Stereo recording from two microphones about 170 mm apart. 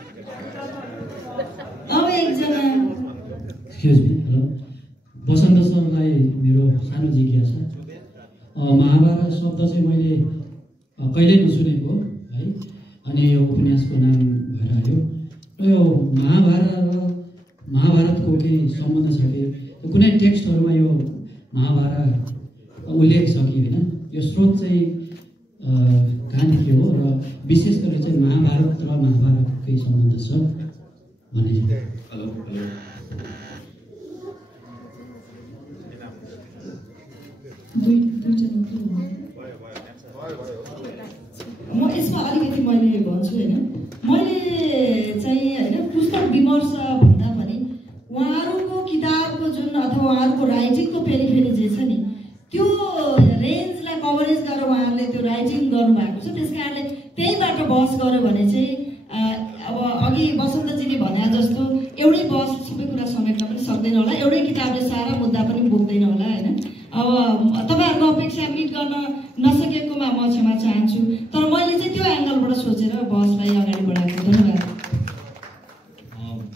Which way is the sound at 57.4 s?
35° left (ahead or behind).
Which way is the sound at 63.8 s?
35° left (ahead or behind).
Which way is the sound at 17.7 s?
90° left.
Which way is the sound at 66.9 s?
35° left (ahead or behind).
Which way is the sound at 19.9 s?
90° left.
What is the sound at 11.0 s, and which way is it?
A man's voice, 75° left (ahead or behind).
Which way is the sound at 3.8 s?
75° left (ahead or behind).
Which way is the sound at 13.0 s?
85° left.